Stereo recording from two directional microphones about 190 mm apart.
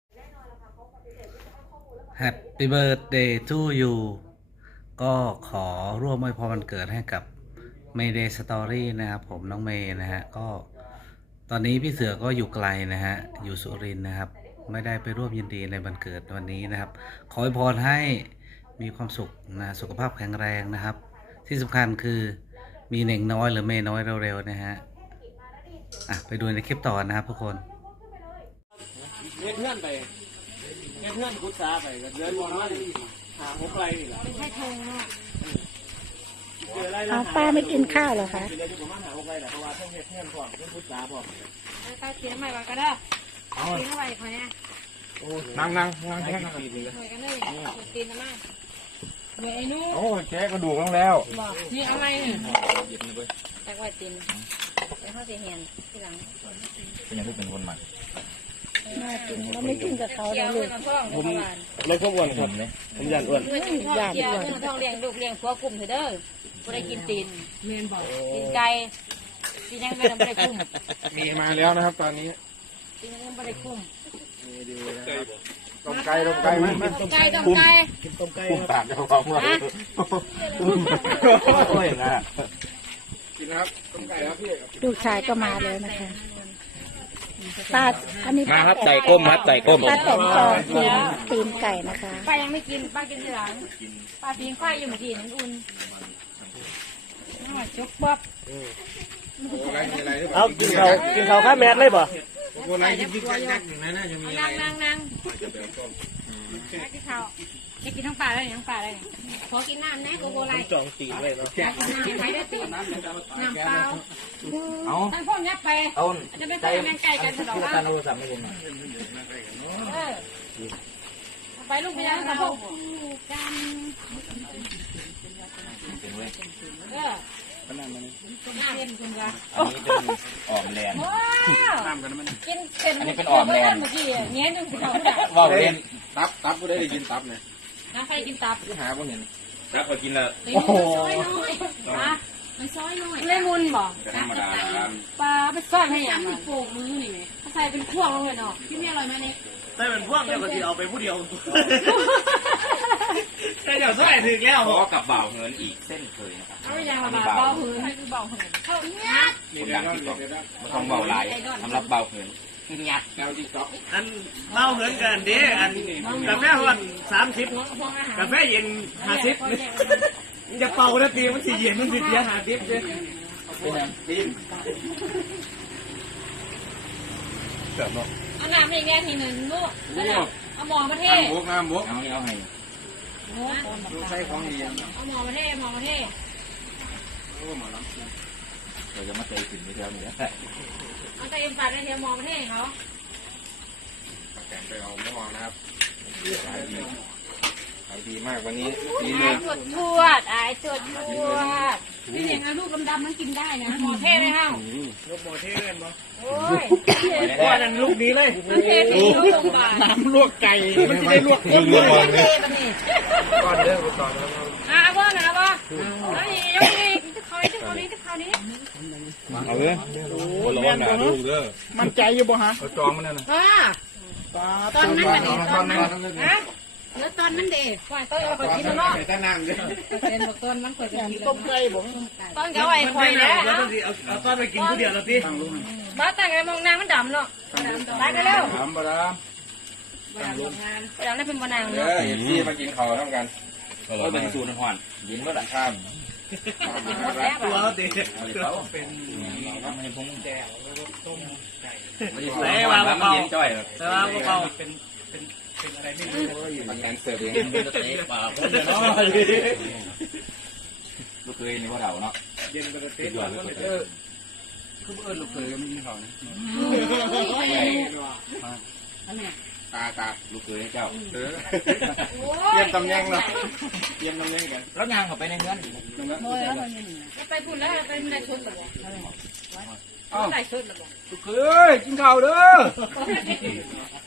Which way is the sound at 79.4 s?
Centre (ahead or behind).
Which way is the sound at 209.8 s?
50° left (ahead or behind).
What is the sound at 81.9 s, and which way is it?
Speech, 15° left (ahead or behind).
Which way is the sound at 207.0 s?
Centre (ahead or behind).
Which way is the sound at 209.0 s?
50° right (ahead or behind).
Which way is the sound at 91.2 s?
Centre (ahead or behind).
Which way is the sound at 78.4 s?
40° left (ahead or behind).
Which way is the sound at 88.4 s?
55° left (ahead or behind).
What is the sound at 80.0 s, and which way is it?
Speech, 20° left (ahead or behind).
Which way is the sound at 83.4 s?
25° right (ahead or behind).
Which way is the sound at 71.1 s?
45° right (ahead or behind).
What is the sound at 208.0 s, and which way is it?
A woman's voice, 20° left (ahead or behind).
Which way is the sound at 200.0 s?
Centre (ahead or behind).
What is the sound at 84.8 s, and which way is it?
Speech, centre (ahead or behind).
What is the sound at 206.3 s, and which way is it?
Speech, 10° right (ahead or behind).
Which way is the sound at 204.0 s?
35° right (ahead or behind).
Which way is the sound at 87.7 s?
5° left (ahead or behind).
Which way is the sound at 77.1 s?
20° right (ahead or behind).